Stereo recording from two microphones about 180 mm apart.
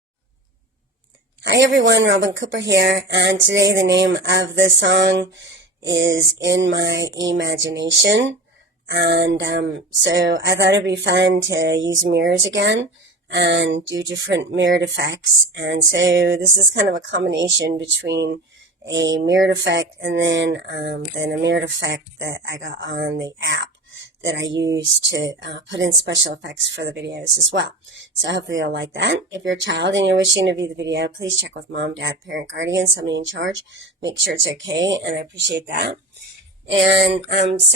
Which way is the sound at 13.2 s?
80° right.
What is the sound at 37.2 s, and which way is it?
Speech, 70° right (ahead or behind).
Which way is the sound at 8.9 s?
70° right (ahead or behind).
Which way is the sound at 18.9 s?
85° right.